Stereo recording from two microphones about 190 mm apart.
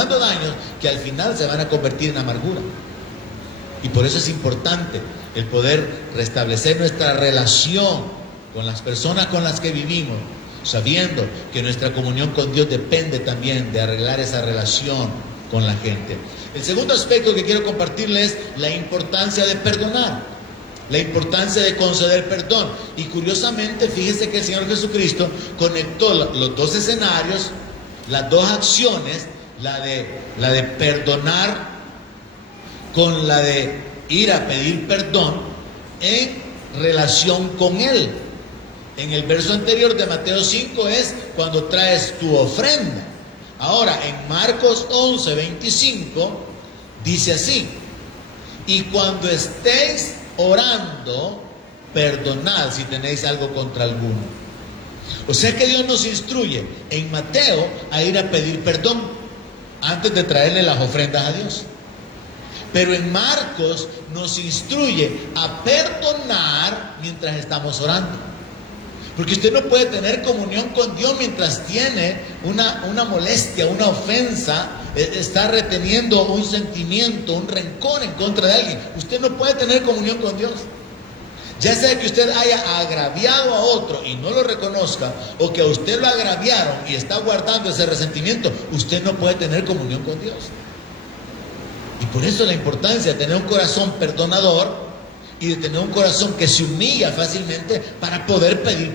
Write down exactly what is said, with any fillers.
daños que al final se van a convertir en amargura. Y por eso es importante el poder restablecer nuestra relación con las personas con las que vivimos, sabiendo que nuestra comunión con Dios depende también de arreglar esa relación con la gente. El segundo aspecto que quiero compartirles es la importancia de perdonar, la importancia de conceder perdón. Y curiosamente, fíjese que el Señor Jesucristo conectó los dos escenarios, las dos acciones, la de, la de perdonar con la de ir a pedir perdón en relación con Él. En el verso anterior de Mateo cinco es cuando traes tu ofrenda. Ahora en Marcos once, veinticinco dice así: y cuando estéis orando, perdonad si tenéis algo contra alguno. O sea que Dios nos instruye en Mateo a ir a pedir perdón antes de traerle las ofrendas a Dios. Pero en Marcos nos instruye a perdonar mientras estamos orando. Porque usted no puede tener comunión con Dios mientras tiene una, una molestia, una ofensa, está reteniendo un sentimiento, un rencor en contra de alguien. Usted no puede tener comunión con Dios. Ya sea que usted haya agraviado a otro y no lo reconozca, o que a usted lo agraviaron y está guardando ese resentimiento, usted no puede tener comunión con Dios. Y por eso la importancia de tener un corazón perdonador y de tener un corazón que se humilla fácilmente para poder pedir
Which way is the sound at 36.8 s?
65° left (ahead or behind).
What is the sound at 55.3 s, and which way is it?
A man's voice, 65° left (ahead or behind).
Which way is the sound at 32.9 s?
65° left (ahead or behind).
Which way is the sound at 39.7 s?
65° left (ahead or behind).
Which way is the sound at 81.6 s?
65° left (ahead or behind).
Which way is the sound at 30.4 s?
65° left (ahead or behind).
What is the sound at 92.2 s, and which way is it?
A man's voice, 65° left (ahead or behind).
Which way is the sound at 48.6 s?
65° left (ahead or behind).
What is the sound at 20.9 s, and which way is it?
A man's voice, 65° left (ahead or behind).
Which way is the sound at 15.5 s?
65° left (ahead or behind).